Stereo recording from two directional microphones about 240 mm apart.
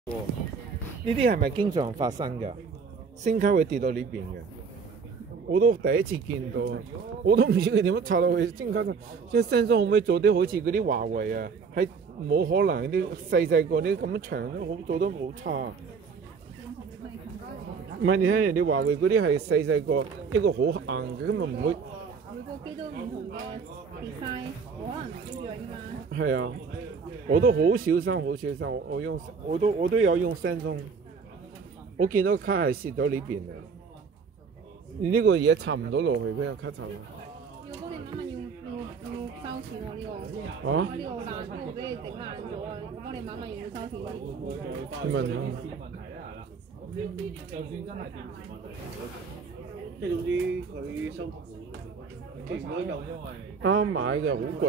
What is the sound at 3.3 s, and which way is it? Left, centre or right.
Speech, right.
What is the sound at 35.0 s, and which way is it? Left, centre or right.
Speech, right.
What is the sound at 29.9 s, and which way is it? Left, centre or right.
Speech, right.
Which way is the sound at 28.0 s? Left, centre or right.
Right.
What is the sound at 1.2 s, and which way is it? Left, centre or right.
Speech, right.